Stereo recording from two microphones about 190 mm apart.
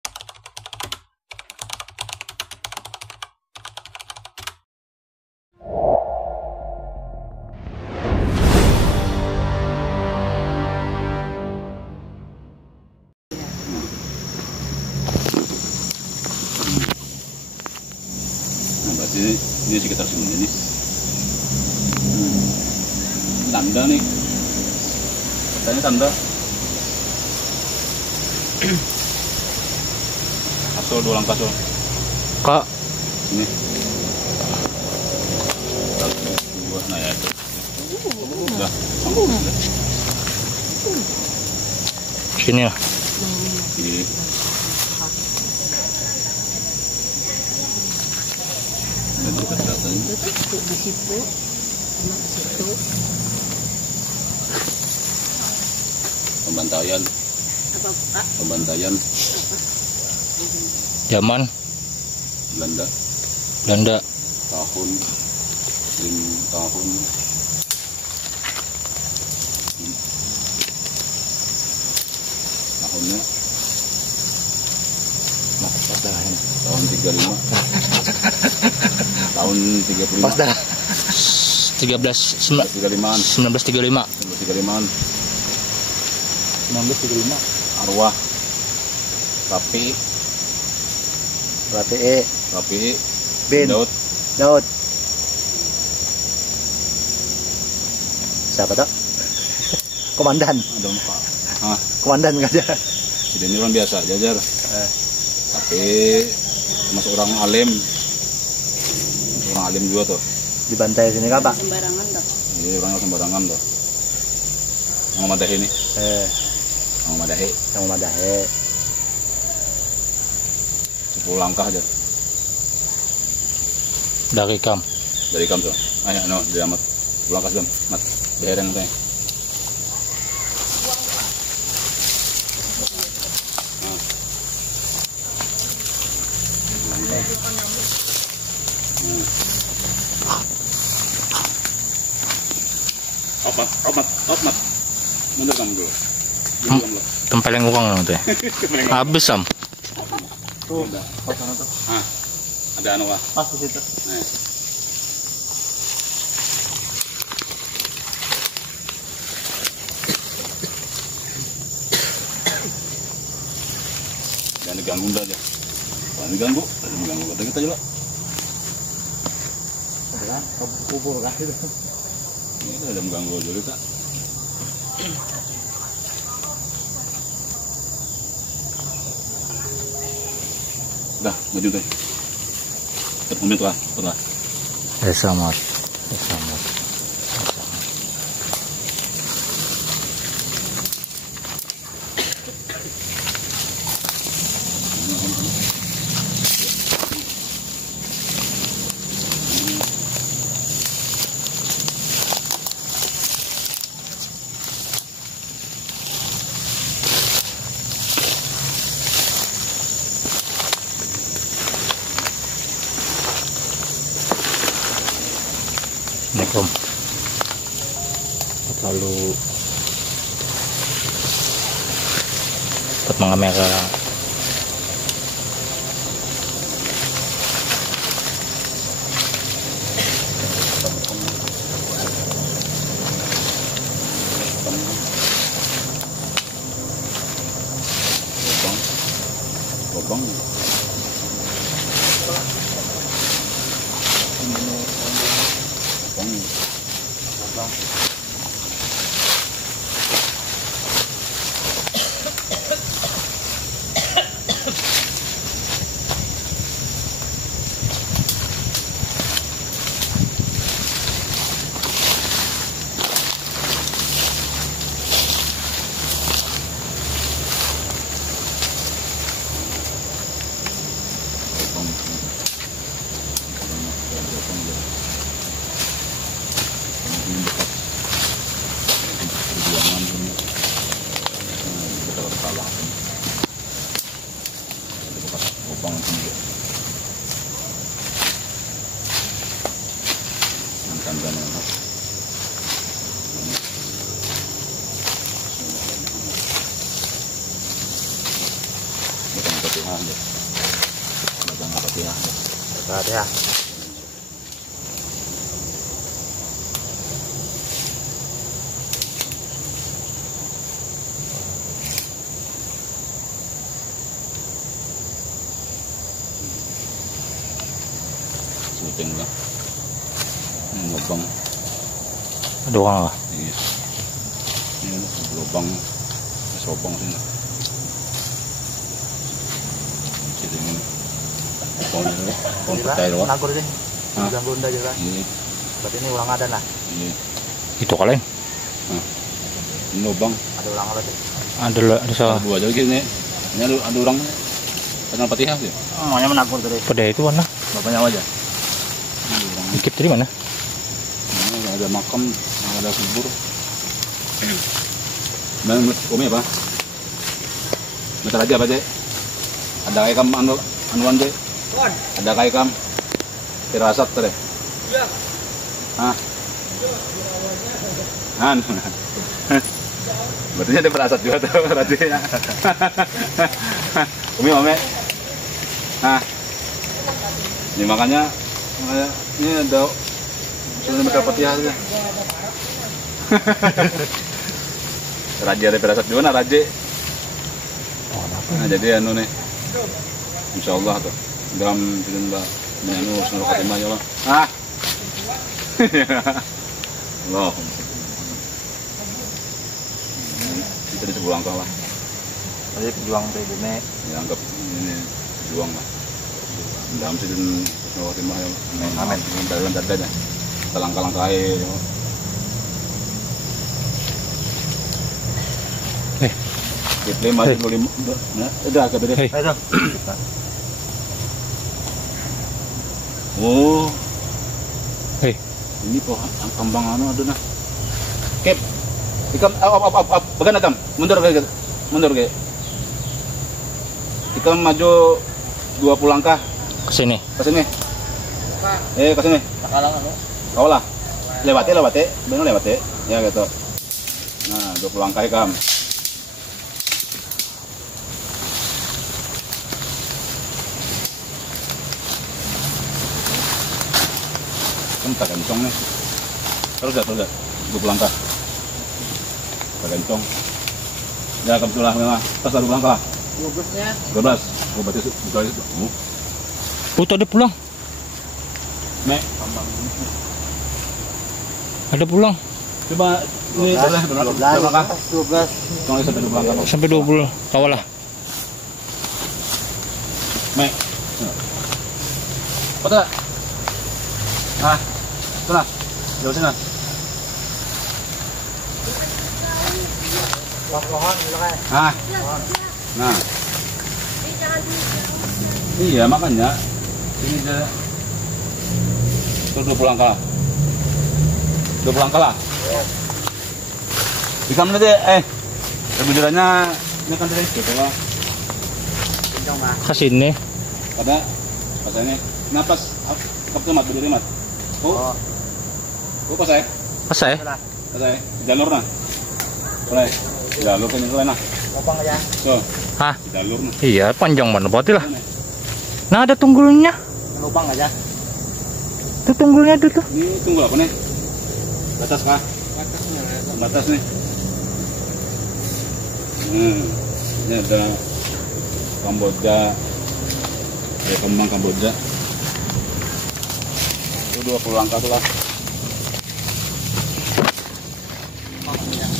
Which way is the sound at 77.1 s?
20° left (ahead or behind).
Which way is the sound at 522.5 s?
50° right (ahead or behind).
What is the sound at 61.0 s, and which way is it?
Cricket, 35° left (ahead or behind).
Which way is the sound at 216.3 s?
Centre (ahead or behind).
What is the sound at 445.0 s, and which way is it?
Speech, 10° right (ahead or behind).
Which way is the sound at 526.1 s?
Centre (ahead or behind).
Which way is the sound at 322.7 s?
10° left (ahead or behind).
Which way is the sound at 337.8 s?
Centre (ahead or behind).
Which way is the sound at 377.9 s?
Centre (ahead or behind).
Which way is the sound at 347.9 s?
5° right (ahead or behind).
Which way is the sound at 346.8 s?
15° left (ahead or behind).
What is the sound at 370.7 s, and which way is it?
Speech, 10° right (ahead or behind).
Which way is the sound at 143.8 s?
60° left (ahead or behind).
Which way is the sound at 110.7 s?
10° right (ahead or behind).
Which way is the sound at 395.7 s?
10° right (ahead or behind).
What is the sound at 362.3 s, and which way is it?
Speech, 10° right (ahead or behind).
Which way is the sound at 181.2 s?
5° right (ahead or behind).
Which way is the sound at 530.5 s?
55° right (ahead or behind).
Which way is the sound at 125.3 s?
10° right (ahead or behind).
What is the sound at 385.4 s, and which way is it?
Speech, 10° right (ahead or behind).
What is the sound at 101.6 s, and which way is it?
Cricket, 15° right (ahead or behind).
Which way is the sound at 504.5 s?
10° right (ahead or behind).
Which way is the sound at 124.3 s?
20° left (ahead or behind).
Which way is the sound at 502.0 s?
30° right (ahead or behind).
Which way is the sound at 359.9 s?
20° right (ahead or behind).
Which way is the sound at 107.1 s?
5° right (ahead or behind).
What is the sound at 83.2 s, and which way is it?
Speech, 20° left (ahead or behind).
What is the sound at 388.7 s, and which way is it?
Speech, 5° right (ahead or behind).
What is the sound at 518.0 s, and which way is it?
Speech, 60° right (ahead or behind).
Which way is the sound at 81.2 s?
25° left (ahead or behind).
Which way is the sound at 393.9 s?
5° right (ahead or behind).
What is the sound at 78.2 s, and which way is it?
Hiss, 25° right (ahead or behind).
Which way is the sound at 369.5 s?
5° right (ahead or behind).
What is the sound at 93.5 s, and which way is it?
Cricket, 15° right (ahead or behind).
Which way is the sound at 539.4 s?
35° right (ahead or behind).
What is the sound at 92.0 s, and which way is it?
Cricket, 15° right (ahead or behind).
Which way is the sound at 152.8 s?
70° left (ahead or behind).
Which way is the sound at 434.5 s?
10° right (ahead or behind).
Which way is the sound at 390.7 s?
Centre (ahead or behind).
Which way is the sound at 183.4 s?
5° left (ahead or behind).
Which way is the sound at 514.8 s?
60° right (ahead or behind).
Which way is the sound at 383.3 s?
10° right (ahead or behind).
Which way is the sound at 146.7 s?
5° left (ahead or behind).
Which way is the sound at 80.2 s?
25° right (ahead or behind).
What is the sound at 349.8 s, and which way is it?
Speech, 25° left (ahead or behind).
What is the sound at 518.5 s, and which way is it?
Speech, 35° right (ahead or behind).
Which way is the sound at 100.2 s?
15° right (ahead or behind).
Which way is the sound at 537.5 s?
50° right (ahead or behind).